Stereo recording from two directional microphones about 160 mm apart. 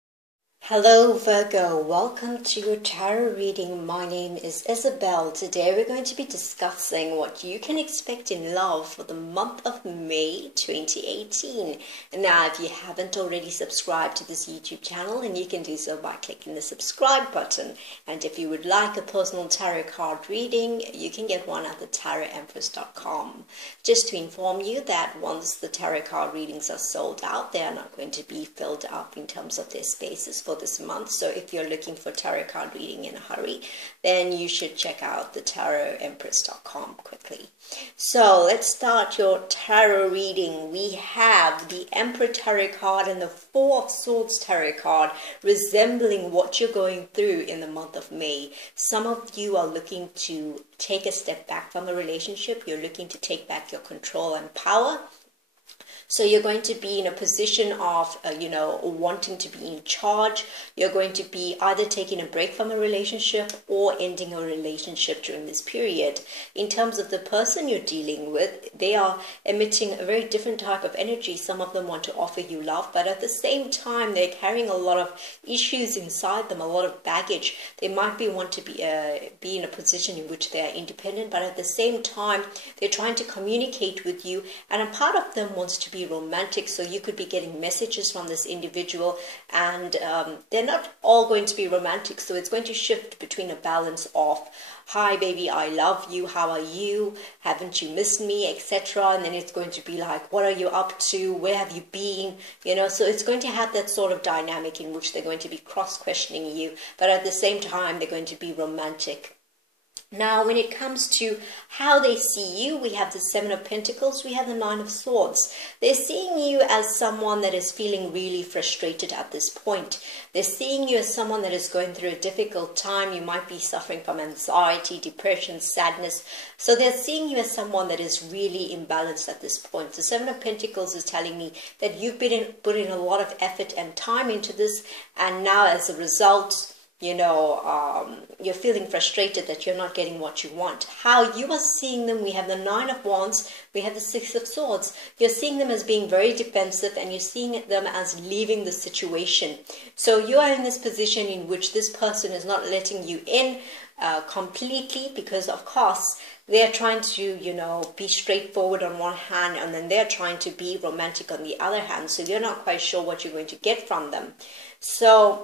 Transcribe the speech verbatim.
Hello Virgo, welcome to your tarot reading. My name is Isabel. Today we're going to be discussing what you can expect in love for the month of May twenty eighteen. Now, if you haven't already subscribed to this YouTube channel, then you can do so by clicking the subscribe button. And if you would like a personal tarot card reading, you can get one at the tarot empress dot com. Just to inform you that once the tarot card readings are sold out, they are not going to be filled up in terms of their spaces for this month. So if you're looking for tarot card reading in a hurry, then you should check out the tarot empress dot com quickly. So let's start your tarot reading. We have the Emperor tarot card and the Four of Swords tarot card resembling what you're going through in the month of May. Some of you are looking to take a step back from a relationship. You're looking to take back your control and power. So you're going to be in a position of, uh, you know, wanting to be in charge. You're going to be either taking a break from a relationship or ending a relationship during this period. In terms of the person you're dealing with, they are emitting a very different type of energy. Some of them want to offer you love, but at the same time, they're carrying a lot of issues inside them, a lot of baggage. They might be want to be, uh, be in a position in which they are independent, but at the same time, they're trying to communicate with you, and a part of them wants to be romantic. So you could be getting messages from this individual, and um, they're not all going to be romantic. So it's going to shift between a balance of, hi baby, I love you, how are you, haven't you missed me, etc. And then it's going to be like, what are you up to, where have you been, you know. So it's going to have that sort of dynamic in which they're going to be cross-questioning you, but at the same time they're going to be romantic. Now, when it comes to how they see you, we have the Seven of Pentacles, we have the Nine of Swords. They're seeing you as someone that is feeling really frustrated at this point. They're seeing you as someone that is going through a difficult time. You might be suffering from anxiety, depression, sadness. So they're seeing you as someone that is really imbalanced at this point. The Seven of Pentacles is telling me that you've been in, put in a lot of effort and time into this, and now as a result, you know, um, you're feeling frustrated that you're not getting what you want. How you are seeing them, we have the Nine of Wands, we have the Six of Swords. You're seeing them as being very defensive, and you're seeing them as leaving the situation. So you are in this position in which this person is not letting you in uh, completely, because of course they're trying to, you know, be straightforward on one hand, and then they're trying to be romantic on the other hand. So you're not quite sure what you're going to get from them. So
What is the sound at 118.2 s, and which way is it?
Speech, 45° right (ahead or behind).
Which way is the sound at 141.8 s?
45° right (ahead or behind).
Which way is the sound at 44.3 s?
50° right (ahead or behind).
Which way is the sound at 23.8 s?
40° right (ahead or behind).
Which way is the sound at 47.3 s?
45° right (ahead or behind).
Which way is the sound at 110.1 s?
50° right (ahead or behind).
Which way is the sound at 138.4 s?
45° right (ahead or behind).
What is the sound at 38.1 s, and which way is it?
Speech, 45° right (ahead or behind).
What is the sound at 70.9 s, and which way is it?
Speech, 45° right (ahead or behind).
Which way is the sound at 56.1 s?
45° right (ahead or behind).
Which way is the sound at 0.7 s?
45° right (ahead or behind).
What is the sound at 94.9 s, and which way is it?
A woman's voice, 45° right (ahead or behind).